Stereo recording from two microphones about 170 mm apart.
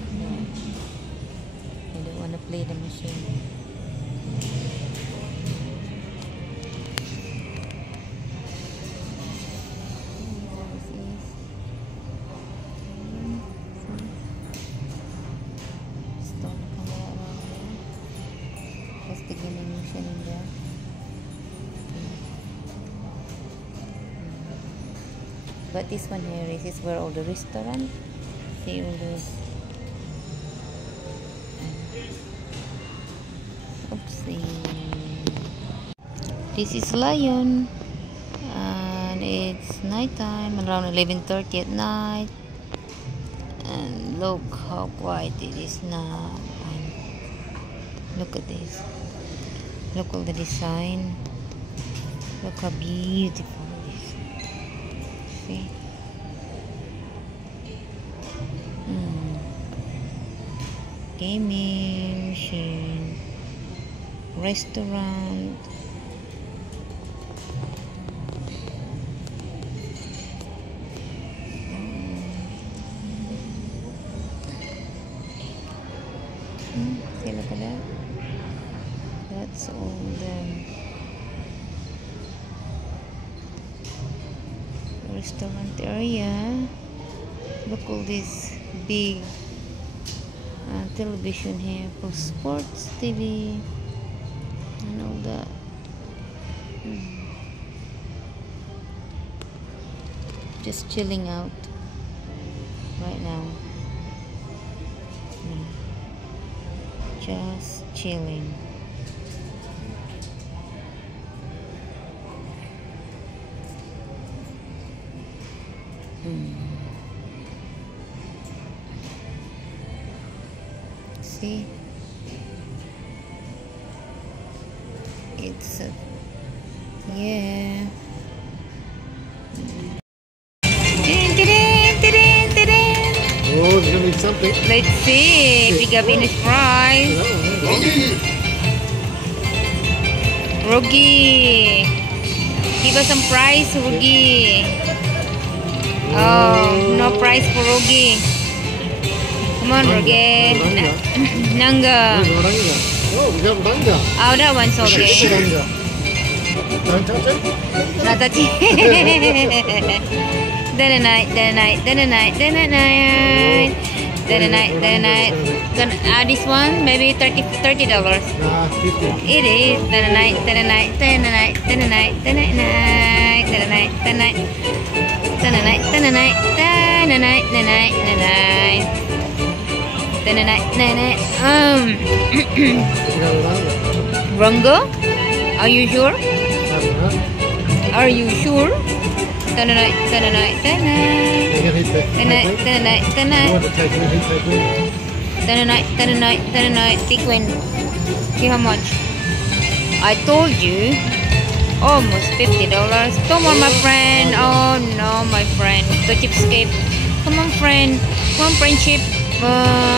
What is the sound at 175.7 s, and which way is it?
Speech, 5° right (ahead or behind).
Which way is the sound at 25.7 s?
10° right (ahead or behind).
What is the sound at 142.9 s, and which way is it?
Speech, centre (ahead or behind).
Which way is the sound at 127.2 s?
40° right (ahead or behind).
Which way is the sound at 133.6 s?
65° right (ahead or behind).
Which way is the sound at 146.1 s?
5° right (ahead or behind).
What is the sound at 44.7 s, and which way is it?
A woman's voice, 15° right (ahead or behind).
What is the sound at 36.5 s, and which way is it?
Speech, 40° left (ahead or behind).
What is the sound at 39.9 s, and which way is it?
A woman's voice, 10° right (ahead or behind).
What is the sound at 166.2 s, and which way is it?
Speech, 5° left (ahead or behind).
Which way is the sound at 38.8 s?
5° right (ahead or behind).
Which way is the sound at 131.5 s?
Centre (ahead or behind).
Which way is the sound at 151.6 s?
5° right (ahead or behind).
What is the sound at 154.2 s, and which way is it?
Speech, 5° right (ahead or behind).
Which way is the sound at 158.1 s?
Centre (ahead or behind).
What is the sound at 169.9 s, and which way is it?
Speech, 5° right (ahead or behind).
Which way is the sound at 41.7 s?
10° right (ahead or behind).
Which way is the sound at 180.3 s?
Centre (ahead or behind).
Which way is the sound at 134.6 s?
5° right (ahead or behind).